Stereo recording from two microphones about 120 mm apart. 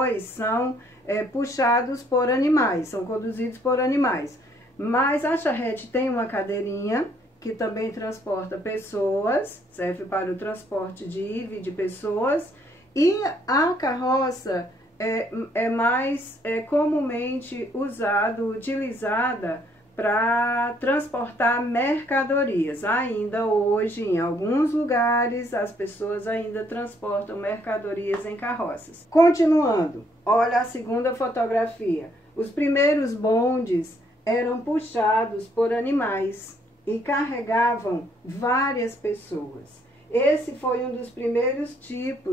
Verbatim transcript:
são é, puxados por animais, são conduzidos por animais. Mas a charrete tem uma cadeirinha que também transporta pessoas, serve para o transporte de I V de pessoas, e a carroça é, é mais é, comumente usada, utilizada para transportar mercadorias. Ainda hoje, em alguns lugares, as pessoas ainda transportam mercadorias em carroças. Continuando, olha a segunda fotografia. Os primeiros bondes eram puxados por animais e carregavam várias pessoas. Esse foi um dos primeiros tipos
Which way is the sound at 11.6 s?
15° left (ahead or behind).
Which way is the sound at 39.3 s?
15° left (ahead or behind).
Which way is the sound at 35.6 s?
10° left (ahead or behind).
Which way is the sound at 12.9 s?
25° left (ahead or behind).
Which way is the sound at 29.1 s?
25° left (ahead or behind).